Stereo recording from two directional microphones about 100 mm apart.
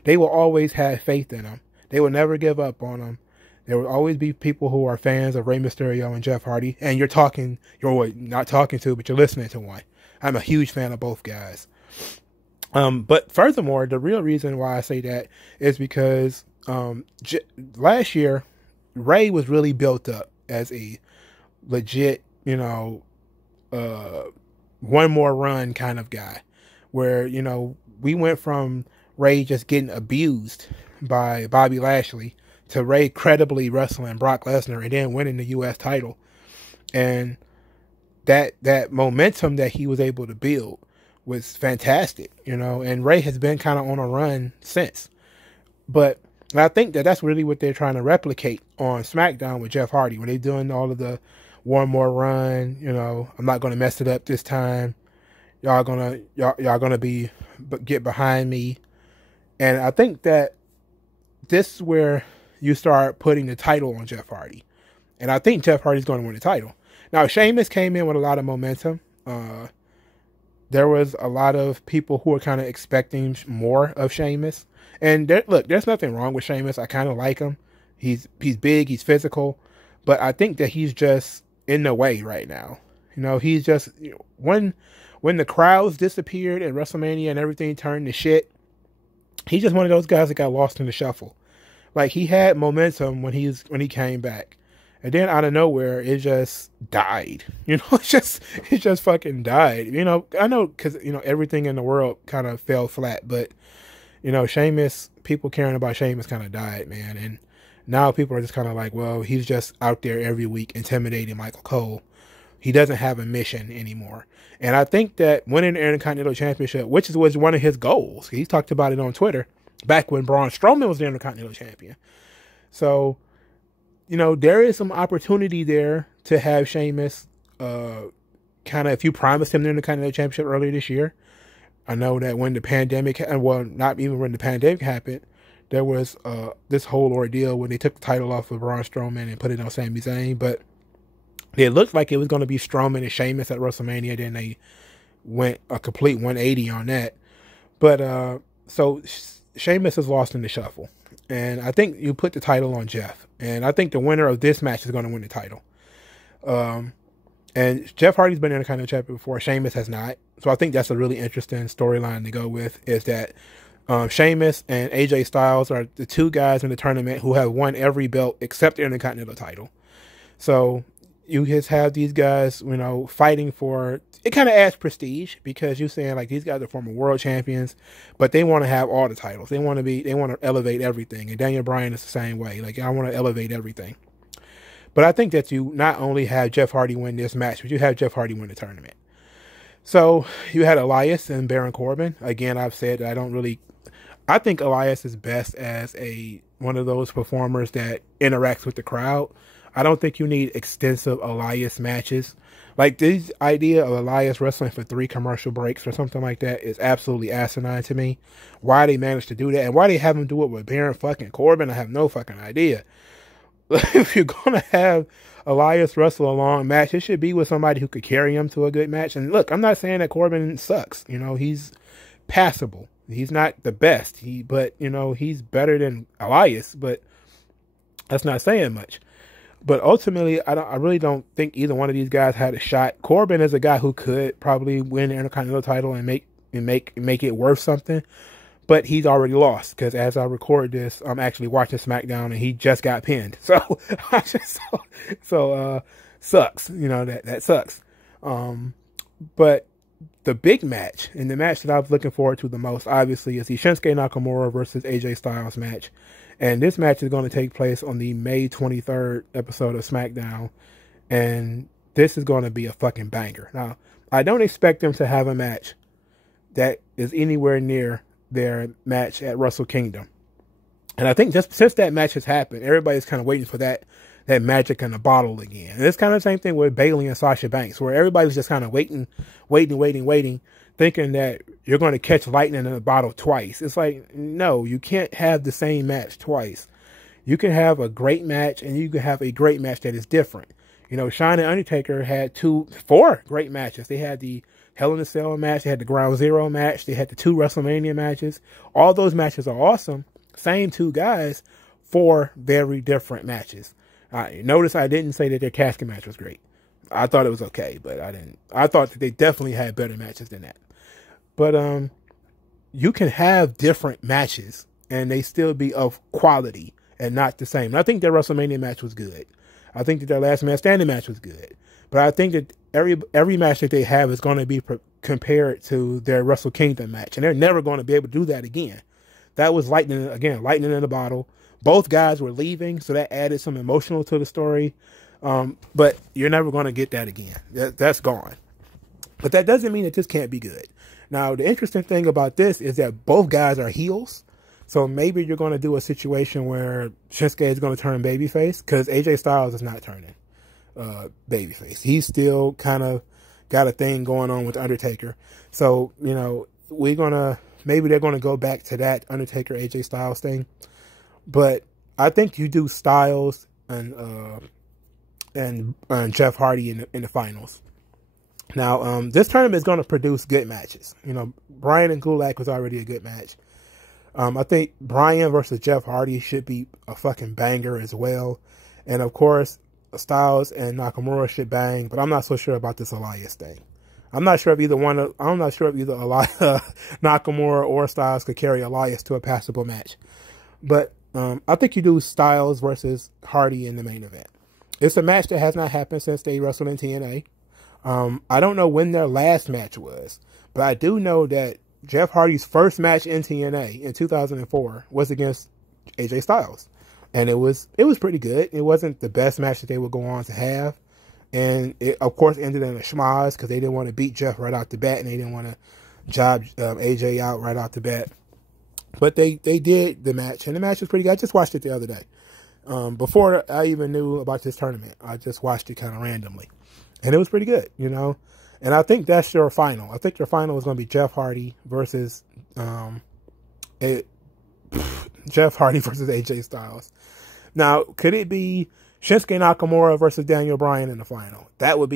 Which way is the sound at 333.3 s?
45° left (ahead or behind).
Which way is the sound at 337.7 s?
15° right (ahead or behind).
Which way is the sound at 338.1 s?
30° right (ahead or behind).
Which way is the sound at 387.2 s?
5° right (ahead or behind).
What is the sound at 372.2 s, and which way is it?
Speech, 30° right (ahead or behind).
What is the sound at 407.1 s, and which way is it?
Speech, 45° right (ahead or behind).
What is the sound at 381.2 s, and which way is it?
Speech, 35° right (ahead or behind).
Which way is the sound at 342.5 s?
20° right (ahead or behind).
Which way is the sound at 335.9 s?
10° left (ahead or behind).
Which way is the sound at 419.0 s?
55° right (ahead or behind).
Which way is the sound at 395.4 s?
55° right (ahead or behind).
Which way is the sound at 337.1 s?
45° right (ahead or behind).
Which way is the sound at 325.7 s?
30° left (ahead or behind).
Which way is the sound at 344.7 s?
25° right (ahead or behind).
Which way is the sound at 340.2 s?
25° right (ahead or behind).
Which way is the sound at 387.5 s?
30° right (ahead or behind).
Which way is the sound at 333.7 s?
30° left (ahead or behind).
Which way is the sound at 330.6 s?
35° left (ahead or behind).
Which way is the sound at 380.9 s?
15° right (ahead or behind).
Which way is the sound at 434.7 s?
25° right (ahead or behind).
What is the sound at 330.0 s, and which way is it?
Speech, 20° left (ahead or behind).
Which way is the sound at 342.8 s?
35° right (ahead or behind).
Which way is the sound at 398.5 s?
40° right (ahead or behind).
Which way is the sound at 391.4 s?
60° right (ahead or behind).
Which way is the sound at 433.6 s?
35° right (ahead or behind).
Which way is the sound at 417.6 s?
25° right (ahead or behind).